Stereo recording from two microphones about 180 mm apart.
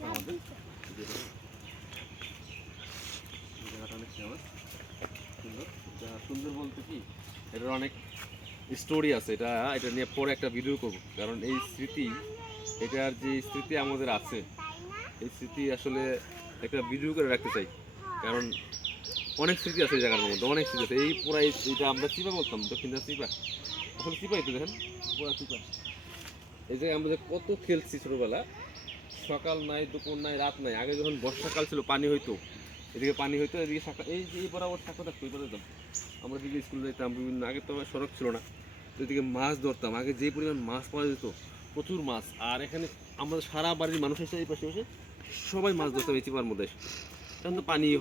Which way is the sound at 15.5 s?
Centre (ahead or behind).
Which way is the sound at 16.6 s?
5° left (ahead or behind).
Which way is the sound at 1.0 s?
15° left (ahead or behind).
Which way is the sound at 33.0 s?
5° left (ahead or behind).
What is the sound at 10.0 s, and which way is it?
Speech, centre (ahead or behind).